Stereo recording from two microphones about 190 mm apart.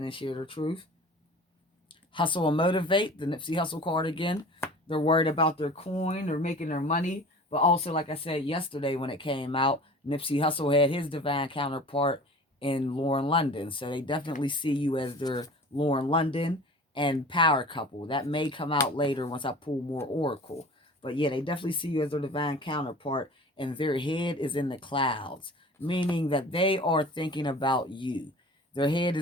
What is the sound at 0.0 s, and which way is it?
Speech, 25° left (ahead or behind).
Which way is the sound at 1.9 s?
25° left (ahead or behind).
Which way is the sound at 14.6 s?
25° left (ahead or behind).